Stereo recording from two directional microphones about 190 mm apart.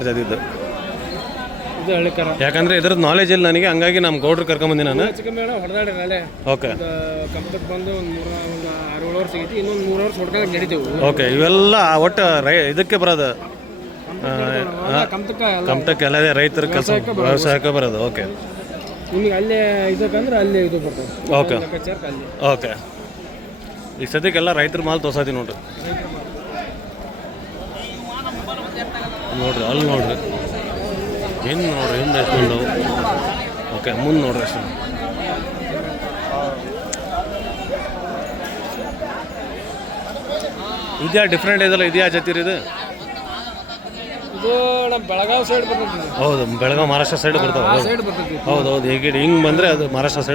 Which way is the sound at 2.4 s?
10° right (ahead or behind).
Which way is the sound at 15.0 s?
50° right (ahead or behind).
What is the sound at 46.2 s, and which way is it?
A man's voice, 5° right (ahead or behind).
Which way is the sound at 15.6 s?
15° right (ahead or behind).